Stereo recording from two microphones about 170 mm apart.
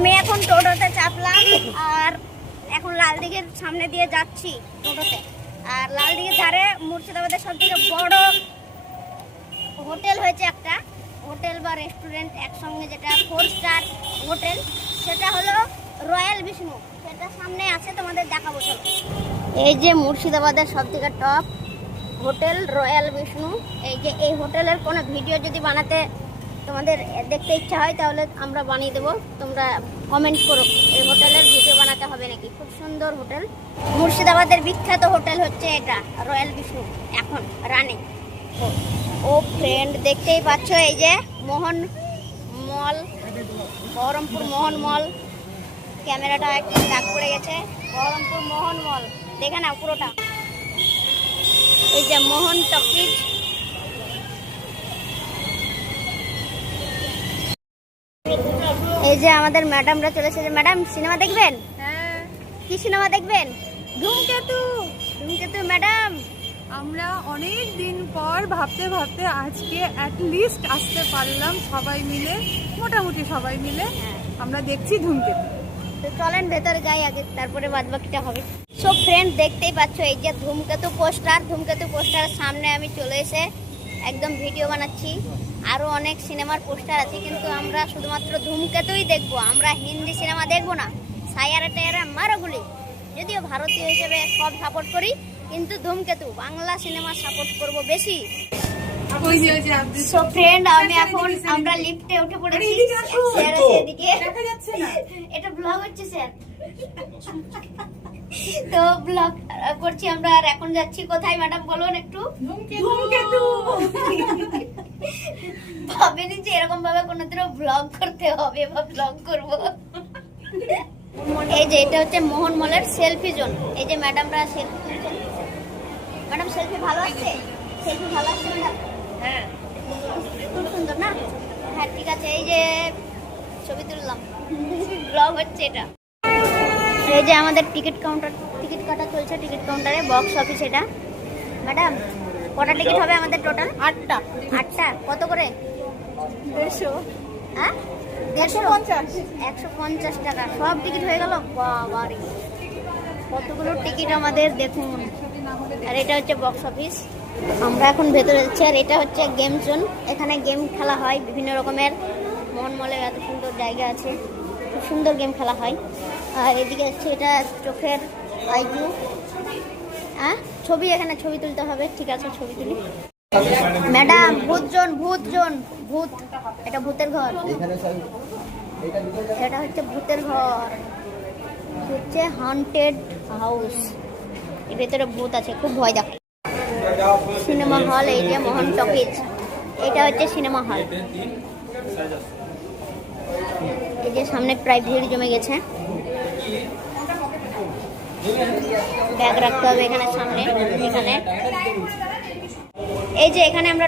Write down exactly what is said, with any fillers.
আমি এখন টোটোতে চাপলাম আর এখন লালদিঘির সামনে দিয়ে যাচ্ছি টোটোতে। আর লালদিঘির ধারে মুর্শিদাবাদের সব থেকে বড় হোটেল হয়েছে একটা, হোটেল বা রেস্টুরেন্ট একসঙ্গে, যেটা ফোর স্টার হোটেল, সেটা হলো রয়্যাল বিষ্ণু। সেটা সামনে আছে, তোমাদের দেখাবো। চলো, এই যে মুর্শিদাবাদের সব থেকে টপ হোটেল রয়্যাল বিষ্ণু। এই যে এই হোটেলের কোনো ভিডিও যদি বানাতে তোমাদের দেখতে ইচ্ছা হয় তাহলে আমরা বানিয়ে দেবো, তোমরা কমেন্ট করো এই হোটেলের ভিডিও বানাতে হবে নাকি। খুব সুন্দর হোটেল, মুর্শিদাবাদের বিখ্যাত হোটেল হচ্ছে এটা রয়্যাল বিষ্ণু, এখন রানিং। ও ফ্রেন্ড, দেখতেই পাচ্ছ এই যে মোহন মল, বহরমপুর মোহন মল। ক্যামেরাটা একটু দাগ পড়ে গেছে। বহরমপুর মোহন মল দেখে না পুরোটা। এই যে মোহন টকিজ, এই যে আমাদের ম্যাডামরা চলে এসেছে। ম্যাডাম সিনেমা দেখবেন? হ্যাঁ। কি সিনেমা দেখবেন? ধূমকেতু। ধূমকেতু ম্যাডাম, আমরা অনেক দিন পর ভাবতে ভাবতে আজকে অ্যাটলিস্ট আসতে পারলাম সবাই মিলে, মোটামুটি সবাই মিলে আমরা দেখছি ধূমকেতু। তো চলেন ভেতরে যাই আগে, তারপরে বাদ বাকিটা হবে। সো ফ্রেন্ড, দেখতেই পাচ্ছ এই যে ধূমকেতু পোস্টার। ধূমকেতু পোস্টারের সামনে আমি চলে এসে একদম ভিডিও বানাচ্ছি। আরও অনেক সিনেমার পোস্টার আছে, কিন্তু আমরা শুধুমাত্র ধূমকেতুই দেখবো। আমরা হিন্দি সিনেমা দেখবো না। সায়ারা টায়ারা মারোগুলি, যদিও ভারতীয় হিসেবে সব সাপোর্ট করি, কিন্তু ধূমকেতু বাংলা সিনেমা সাপোর্ট করব বেশি। সো ফ্রেন্ড, আমি এখন আমরা লিফটে উঠে পড়েছি। এদিকে এটা ব্লগ হচ্ছে স্যার, তো ব্লগ করছি আমরা। আর এখন যাচ্ছি কোথায় ম্যাডাম বলুন একটু? ধূমকেতু। ভাবিনি যে এরকম ভাবে কোনোদিনও ব্লগ করতে হবে বা ব্লগ করব। এই যে এটা হচ্ছে মোহন মলের সেলফি জোন। এই যে ম্যাডামরা সেলফি তুলছেন। ম্যাডাম সেলফি ভালো আসছে? সেলফি ভালো আসছে ম্যাডাম? হ্যাঁ, খুব সুন্দর না? হ্যাঁ ঠিক আছে, এই যে ছবি তুললাম, ব্লগ হচ্ছে এটা। এই যে আমাদের টিকিট কাউন্টার, টিকিট কাটা চলছে টিকিট কাউন্টারে, বক্স অফিস এটা। ম্যাডাম কটা টিকিট হবে আমাদের টোটাল? আটটা। আটটা কত করে? দেড়শো। হ্যাঁ, দেড়শো পঞ্চাশ, একশো পঞ্চাশ টাকা সব টিকিট হয়ে গেল। বাবা রে, কতগুলো টিকিট আমাদের দেখুন। আর এটা হচ্ছে বক্স অফিস। আমরা এখন ভেতরে যাচ্ছি। আর এটা হচ্ছে গেম জোন, এখানে গেম খেলা হয় বিভিন্ন রকমের। মোহন মলে এত সুন্দর জায়গা আছে, খুব সুন্দর গেম খেলা হয়। আর এদিকে হচ্ছে এটা চোখের আইভিউ। হ্যাঁ, ছবি, এখানে ছবি তুলতে হবে। ঠিক আছে, ছবি তুলি। ম্যাডাম ভূত জোন, ভূত জোন, ভূত, এটা ভূতের ঘর। এটা হচ্ছে ভূতের ঘর, হচ্ছে হন্টেড হাউস। এর ভেতরে ভূত আছে, খুব ভয় দেখায়। সিনেমা হল, এই যে মোহন টকিজ, এটা হচ্ছে সিনেমা হল। এই যে সামনে প্রায় ভিড় জমে গেছে। ব্যাগ রাখতে হবে এখানে সামনে। এখানে এই যে এখানে আমরা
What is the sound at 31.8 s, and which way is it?
A woman's voice, 15° right (ahead or behind).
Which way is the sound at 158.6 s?
30° left (ahead or behind).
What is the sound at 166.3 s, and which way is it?
A woman's voice, 25° left (ahead or behind).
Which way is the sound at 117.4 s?
Centre (ahead or behind).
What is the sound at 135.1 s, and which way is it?
A woman's voice, 5° left (ahead or behind).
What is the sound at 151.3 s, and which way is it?
A child's voice, 5° right (ahead or behind).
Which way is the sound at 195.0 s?
25° left (ahead or behind).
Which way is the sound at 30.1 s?
30° right (ahead or behind).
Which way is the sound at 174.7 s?
5° left (ahead or behind).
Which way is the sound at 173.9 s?
20° left (ahead or behind).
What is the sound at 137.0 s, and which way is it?
A child's voice, 5° left (ahead or behind).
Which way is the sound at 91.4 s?
5° left (ahead or behind).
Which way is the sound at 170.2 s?
25° left (ahead or behind).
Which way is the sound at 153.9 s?
5° left (ahead or behind).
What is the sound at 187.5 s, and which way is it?
A woman's voice, 5° left (ahead or behind).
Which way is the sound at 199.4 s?
15° right (ahead or behind).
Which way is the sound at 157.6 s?
15° left (ahead or behind).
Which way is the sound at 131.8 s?
5° right (ahead or behind).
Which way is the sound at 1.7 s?
Centre (ahead or behind).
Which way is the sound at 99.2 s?
30° left (ahead or behind).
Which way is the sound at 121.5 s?
Centre (ahead or behind).